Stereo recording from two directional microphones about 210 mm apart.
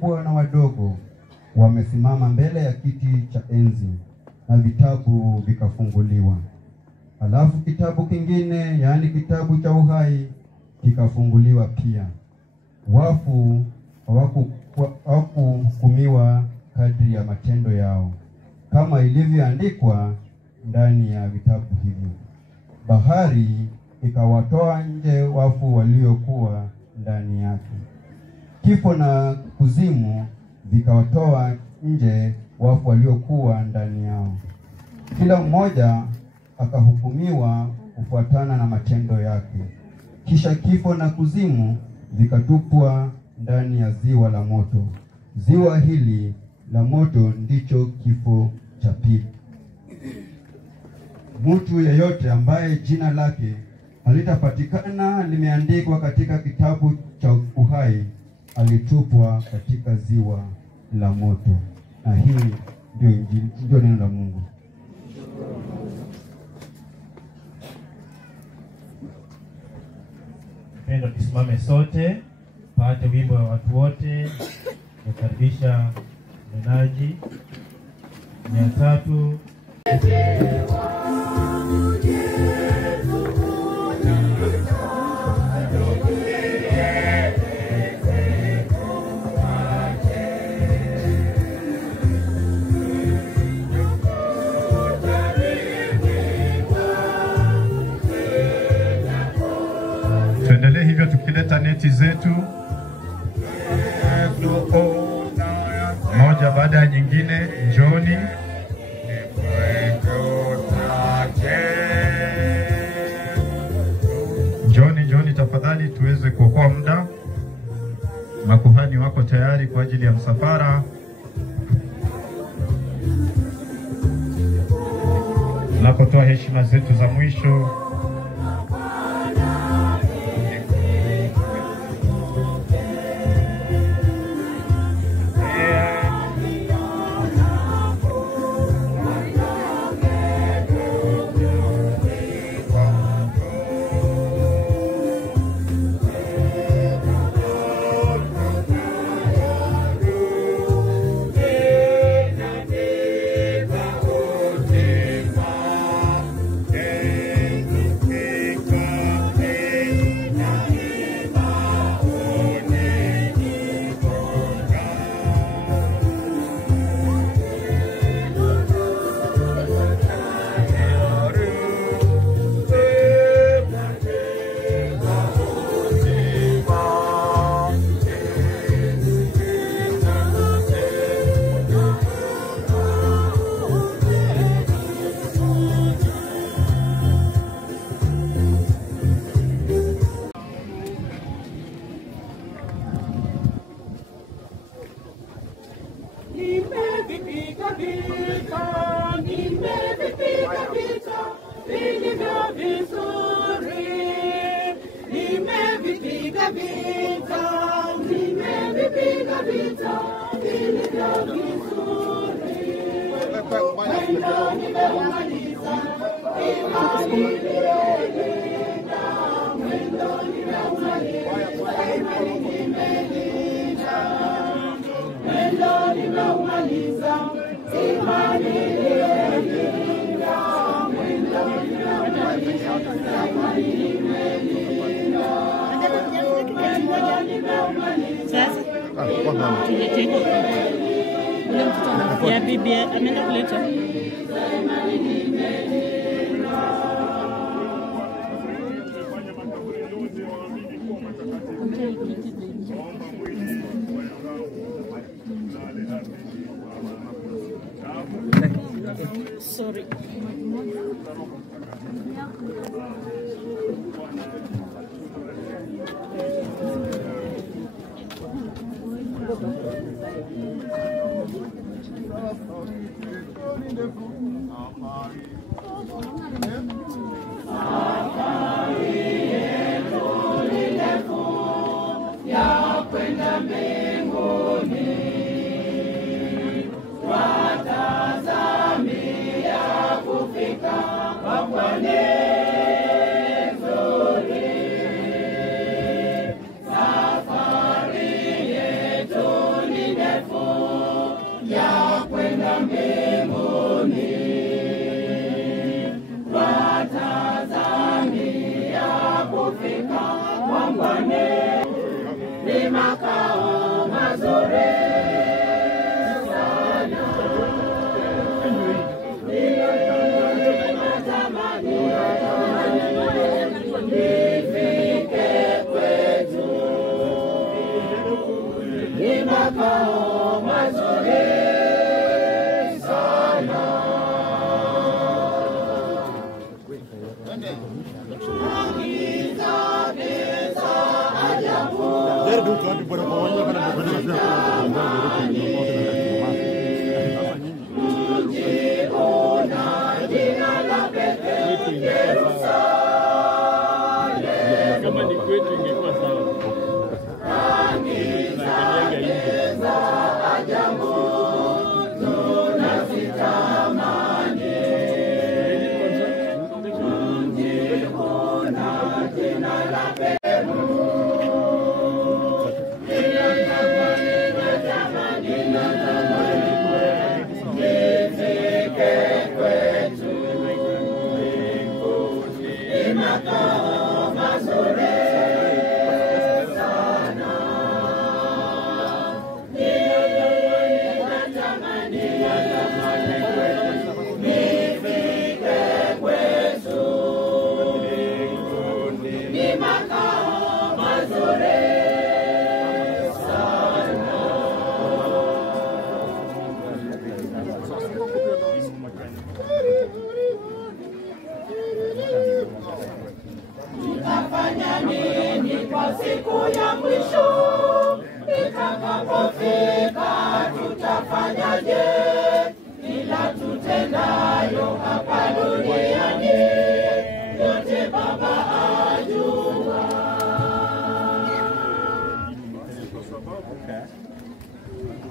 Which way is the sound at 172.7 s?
55° right (ahead or behind).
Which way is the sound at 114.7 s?
55° right (ahead or behind).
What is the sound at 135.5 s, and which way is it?
Music, 50° right (ahead or behind).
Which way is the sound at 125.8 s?
45° right (ahead or behind).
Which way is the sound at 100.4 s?
55° right (ahead or behind).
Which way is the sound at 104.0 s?
55° right (ahead or behind).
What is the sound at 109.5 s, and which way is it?
Music, 55° right (ahead or behind).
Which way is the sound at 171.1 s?
55° right (ahead or behind).